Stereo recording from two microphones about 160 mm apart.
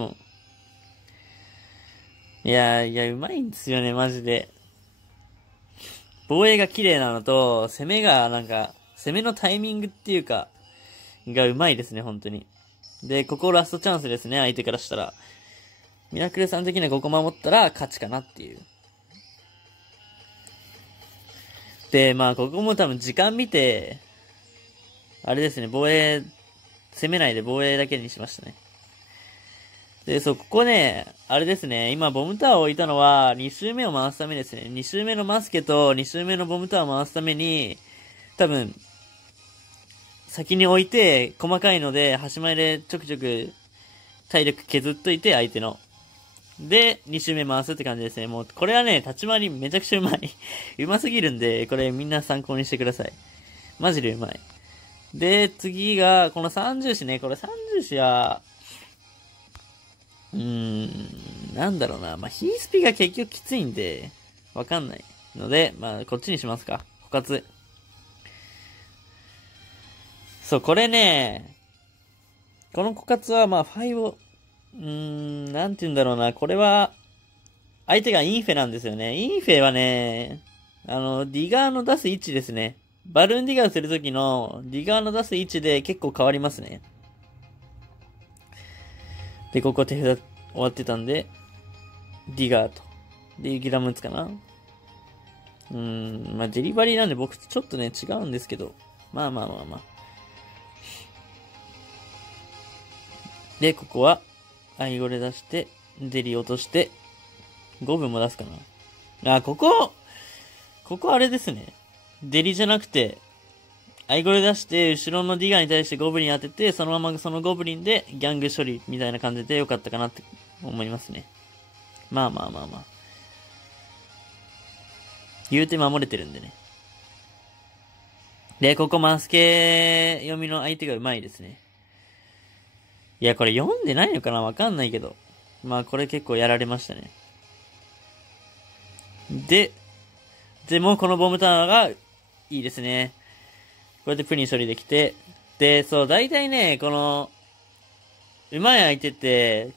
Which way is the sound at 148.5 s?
10° left (ahead or behind).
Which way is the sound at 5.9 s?
10° left (ahead or behind).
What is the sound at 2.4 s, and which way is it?
Speech, 15° left (ahead or behind).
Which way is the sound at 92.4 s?
15° left (ahead or behind).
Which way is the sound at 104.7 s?
10° left (ahead or behind).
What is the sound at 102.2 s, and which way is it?
Music, 20° right (ahead or behind).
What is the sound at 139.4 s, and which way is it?
Speech, 15° left (ahead or behind).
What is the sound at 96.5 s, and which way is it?
Speech, 15° left (ahead or behind).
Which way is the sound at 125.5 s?
15° left (ahead or behind).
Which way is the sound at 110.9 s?
10° left (ahead or behind).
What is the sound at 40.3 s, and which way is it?
Speech, 15° left (ahead or behind).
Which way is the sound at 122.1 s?
15° left (ahead or behind).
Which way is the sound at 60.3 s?
Centre (ahead or behind).